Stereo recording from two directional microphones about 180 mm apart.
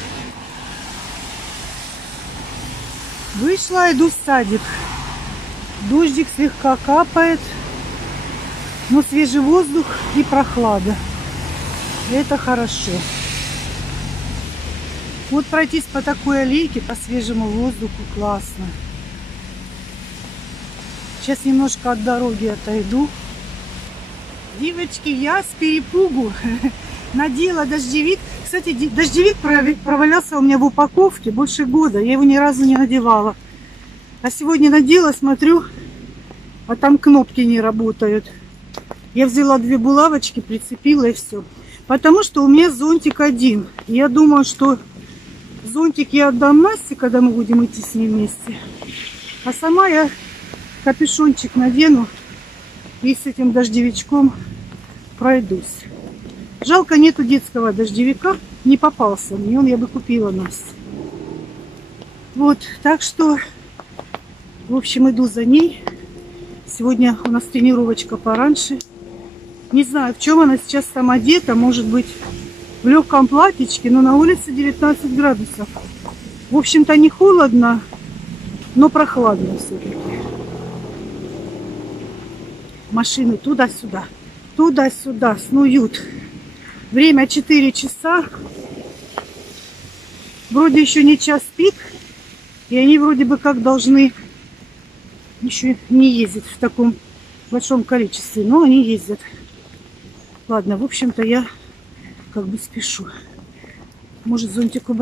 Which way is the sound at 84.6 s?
Centre (ahead or behind).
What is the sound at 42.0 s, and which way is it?
Speech, centre (ahead or behind).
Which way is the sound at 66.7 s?
Centre (ahead or behind).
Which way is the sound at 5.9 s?
10° right (ahead or behind).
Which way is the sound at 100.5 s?
10° left (ahead or behind).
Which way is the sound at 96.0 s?
5° left (ahead or behind).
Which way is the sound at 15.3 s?
Centre (ahead or behind).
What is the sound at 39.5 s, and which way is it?
Speech, centre (ahead or behind).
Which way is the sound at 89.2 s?
25° right (ahead or behind).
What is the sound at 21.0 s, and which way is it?
Speech, centre (ahead or behind).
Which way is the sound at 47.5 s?
15° right (ahead or behind).